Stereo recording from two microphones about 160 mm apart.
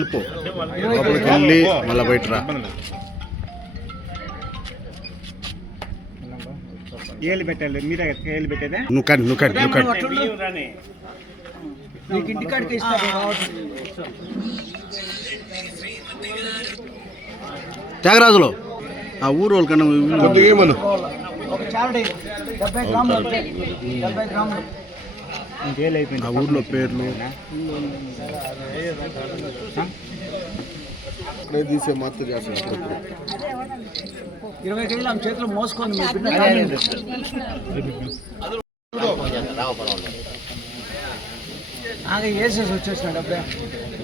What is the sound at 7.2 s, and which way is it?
Speech, 90° right.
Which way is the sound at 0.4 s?
5° left (ahead or behind).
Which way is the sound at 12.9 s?
5° left (ahead or behind).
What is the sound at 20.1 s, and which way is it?
A man's voice, 45° right (ahead or behind).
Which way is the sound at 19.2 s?
Centre (ahead or behind).